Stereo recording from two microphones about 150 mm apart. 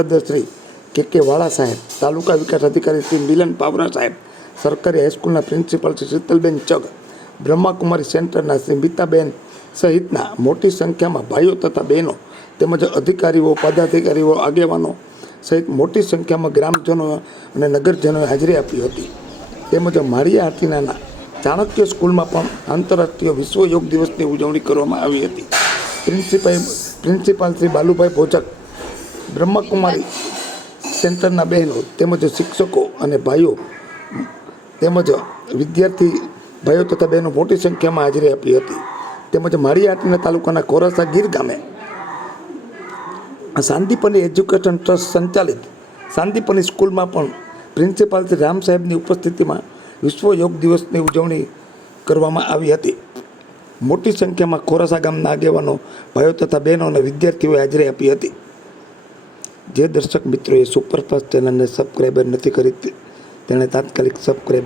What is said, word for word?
શ્રી કે કે વાળા સાહેબ, તાલુકા વિકાસ અધિકારી શ્રી મિલન પાવરા સાહેબ, સરકારી હાઈસ્કૂલના પ્રિન્સિપાલ શ્રી શીતલબેન ચગ, બ્રહ્માકુમારી સેન્ટરના શ્રી મિતાબેન સહિતના મોટી સંખ્યામાં ભાઈઓ તથા બહેનો તેમજ અધિકારીઓ, પદાધિકારીઓ, આગેવાનો સહિત મોટી સંખ્યામાં ગ્રામજનો અને નગરજનોએ હાજરી આપી હતી. તેમજ માળિયા હાટીનાના ચાણક્ય સ્કૂલમાં પણ આંતરરાષ્ટ્રીય વિશ્વ યોગ દિવસની ઉજવણી કરવામાં આવી હતી. પ્રિન્સિપાલ પ્રિન્સિપાલ શ્રી બાલુભાઈ ભોજક, બ્રહ્માકુમારી સેન્ટરના બહેનો તેમજ શિક્ષકો અને ભાઈઓ તેમજ વિદ્યાર્થી ભાઈઓ તથા બહેનો મોટી સંખ્યામાં હાજરી આપી હતી. તેમજ માળિયા હાટીના તાલુકાના કોરાસા ગીર ગામે શાંતિપની એજ્યુકેશન ટ્રસ્ટ સંચાલિત શાંતિપની સ્કૂલમાં પણ પ્રિન્સિપાલ શ્રી રામ સાહેબની ઉપસ્થિતિમાં વિશ્વ યોગ દિવસની ઉજવણી કરવામાં આવી હતી. મોટી સંખ્યામાં ખોરાસા ગામના આગેવાનો, ભાઈઓ તથા બહેનો અને વિદ્યાર્થીઓએ હાજરી આપી હતી. જે દર્શક મિત્રોએ સુપરફાસ્ટ ચેનલને સબસ્ક્રાઈબર નથી કરી તેણે તાત્કાલિક સબસ્ક્રાઈબ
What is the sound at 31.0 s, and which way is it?
Speech, 30° left (ahead or behind).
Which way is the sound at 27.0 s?
25° left (ahead or behind).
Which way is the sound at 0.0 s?
30° left (ahead or behind).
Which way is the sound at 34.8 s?
30° left (ahead or behind).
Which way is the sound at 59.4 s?
35° left (ahead or behind).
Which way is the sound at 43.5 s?
25° left (ahead or behind).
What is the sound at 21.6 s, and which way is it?
Speech, 30° left (ahead or behind).